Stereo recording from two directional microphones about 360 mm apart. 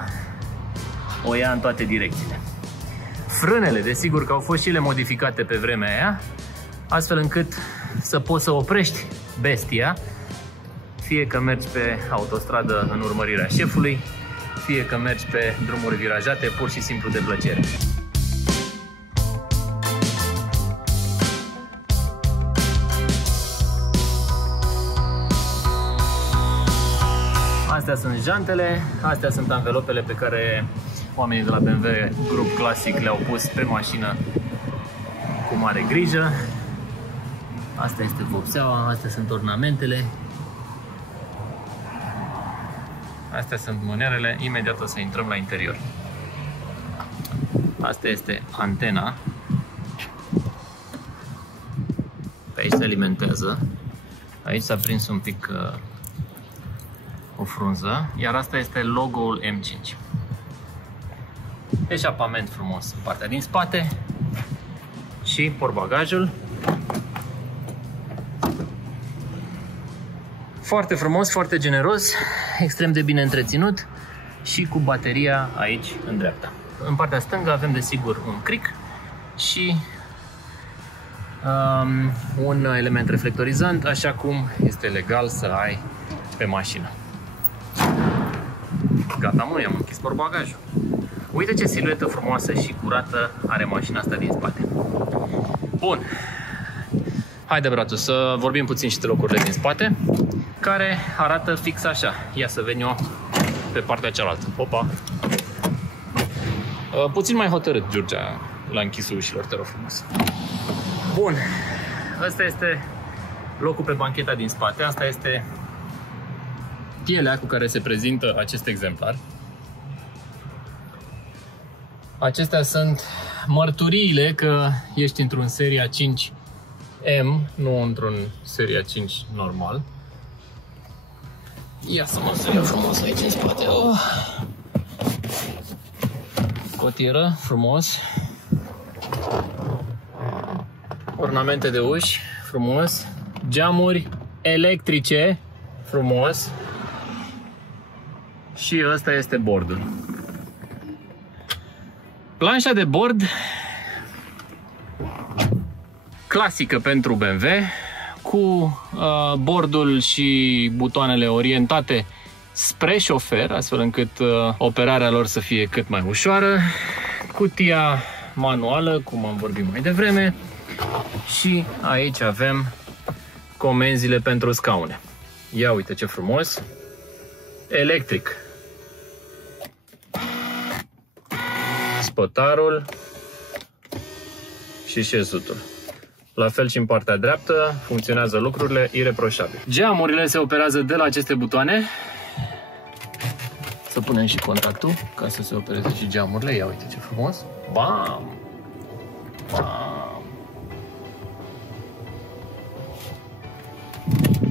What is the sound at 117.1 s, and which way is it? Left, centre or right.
Speech, centre.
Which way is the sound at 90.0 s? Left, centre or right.
Centre.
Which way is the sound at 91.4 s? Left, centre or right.
Centre.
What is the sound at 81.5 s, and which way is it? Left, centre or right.
Speech, centre.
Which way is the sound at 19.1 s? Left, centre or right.
Centre.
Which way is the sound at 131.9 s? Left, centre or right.
Centre.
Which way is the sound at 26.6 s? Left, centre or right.
Centre.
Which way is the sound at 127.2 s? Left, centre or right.
Centre.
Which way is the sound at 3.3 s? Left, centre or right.
Centre.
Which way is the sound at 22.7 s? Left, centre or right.
Centre.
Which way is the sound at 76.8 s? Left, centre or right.
Centre.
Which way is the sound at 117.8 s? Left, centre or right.
Left.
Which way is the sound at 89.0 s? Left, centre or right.
Centre.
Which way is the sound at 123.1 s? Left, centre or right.
Centre.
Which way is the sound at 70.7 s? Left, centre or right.
Centre.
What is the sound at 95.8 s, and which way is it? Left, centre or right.
Speech, centre.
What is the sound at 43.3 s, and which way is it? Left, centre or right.
Speech, centre.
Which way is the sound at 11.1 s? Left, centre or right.
Centre.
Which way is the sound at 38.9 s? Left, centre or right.
Centre.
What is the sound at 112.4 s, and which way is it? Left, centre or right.
Speech, centre.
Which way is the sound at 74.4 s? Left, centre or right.
Right.